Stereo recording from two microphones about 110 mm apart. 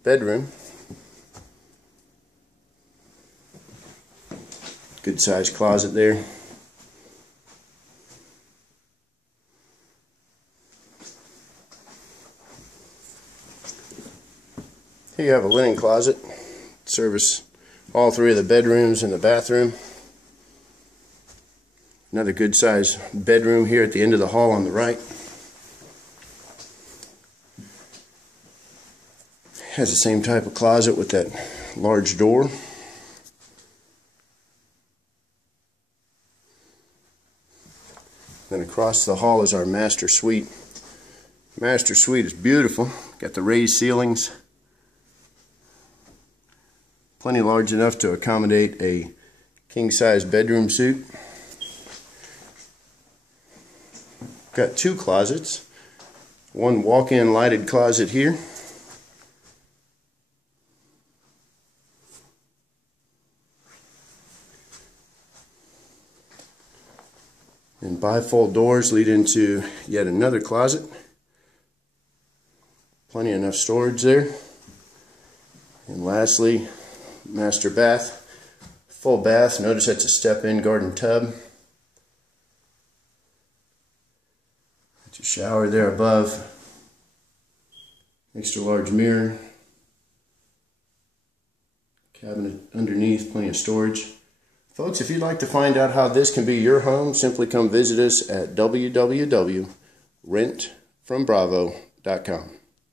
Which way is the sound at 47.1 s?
25° left (ahead or behind).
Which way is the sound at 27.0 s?
5° left (ahead or behind).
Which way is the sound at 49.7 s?
10° left (ahead or behind).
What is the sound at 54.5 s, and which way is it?
Speech, 5° left (ahead or behind).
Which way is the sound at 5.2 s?
20° right (ahead or behind).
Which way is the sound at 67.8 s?
10° right (ahead or behind).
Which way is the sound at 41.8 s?
20° right (ahead or behind).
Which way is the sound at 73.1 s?
Centre (ahead or behind).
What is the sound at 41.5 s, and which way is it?
Speech, 10° right (ahead or behind).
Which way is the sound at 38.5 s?
10° right (ahead or behind).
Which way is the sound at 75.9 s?
10° right (ahead or behind).